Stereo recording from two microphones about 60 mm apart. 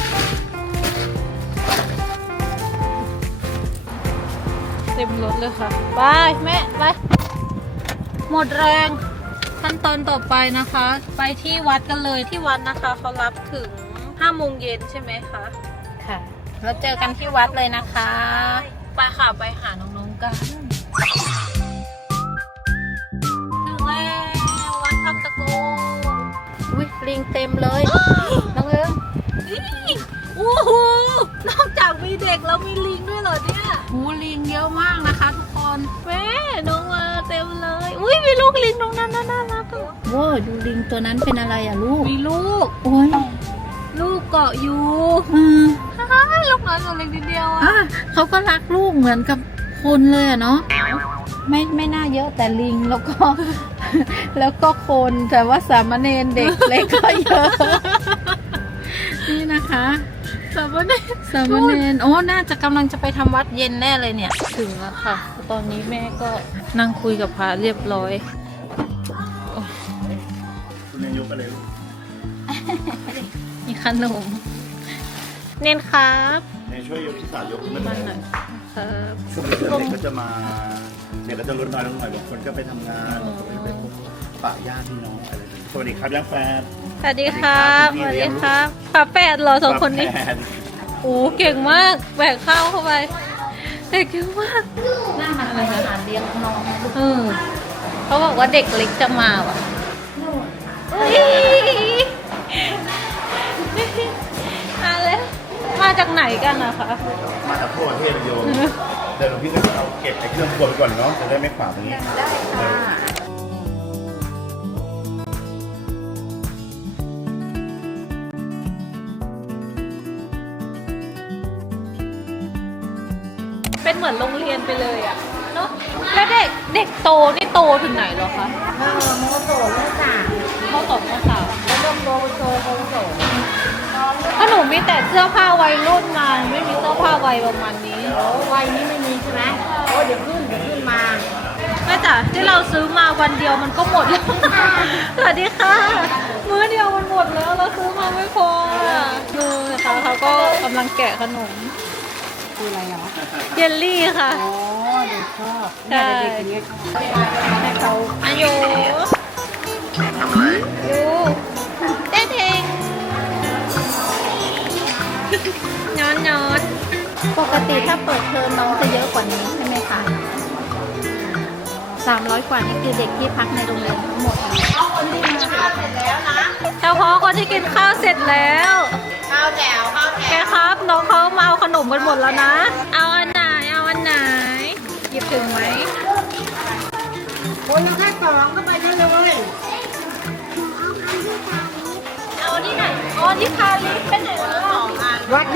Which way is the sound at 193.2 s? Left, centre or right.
Centre.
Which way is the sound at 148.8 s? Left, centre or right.
Centre.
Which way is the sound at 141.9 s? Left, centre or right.
Centre.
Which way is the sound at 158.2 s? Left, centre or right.
Centre.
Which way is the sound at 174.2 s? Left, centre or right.
Centre.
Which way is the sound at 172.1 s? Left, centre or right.
Left.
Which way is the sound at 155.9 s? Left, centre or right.
Centre.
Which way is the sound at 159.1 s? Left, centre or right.
Centre.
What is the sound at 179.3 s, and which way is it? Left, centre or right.
Music, right.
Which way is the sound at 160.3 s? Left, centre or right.
Right.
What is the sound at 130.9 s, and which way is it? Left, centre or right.
Music, centre.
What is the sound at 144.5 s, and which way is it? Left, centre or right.
Speech, left.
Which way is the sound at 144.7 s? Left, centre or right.
Centre.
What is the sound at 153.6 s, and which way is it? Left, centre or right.
A woman's voice, centre.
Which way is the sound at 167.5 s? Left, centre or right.
Left.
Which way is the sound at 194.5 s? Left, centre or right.
Centre.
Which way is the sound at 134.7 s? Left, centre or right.
Centre.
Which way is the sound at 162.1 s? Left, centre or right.
Centre.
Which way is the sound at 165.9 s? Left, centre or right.
Centre.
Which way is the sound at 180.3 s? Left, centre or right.
Centre.